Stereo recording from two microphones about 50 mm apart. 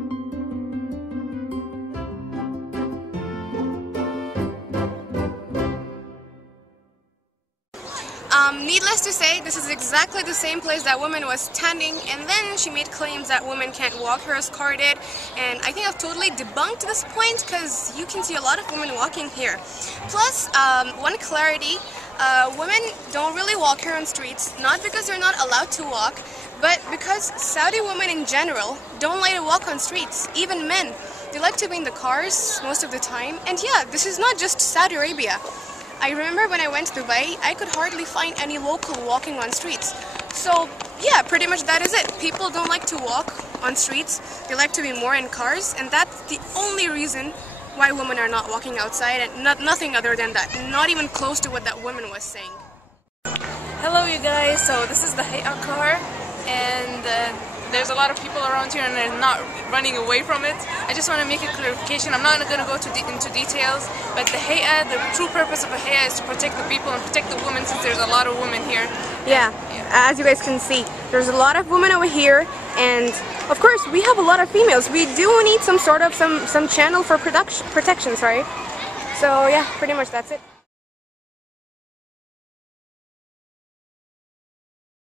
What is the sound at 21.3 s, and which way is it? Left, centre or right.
Speech, centre.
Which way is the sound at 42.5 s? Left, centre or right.
Centre.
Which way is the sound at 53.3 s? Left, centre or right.
Left.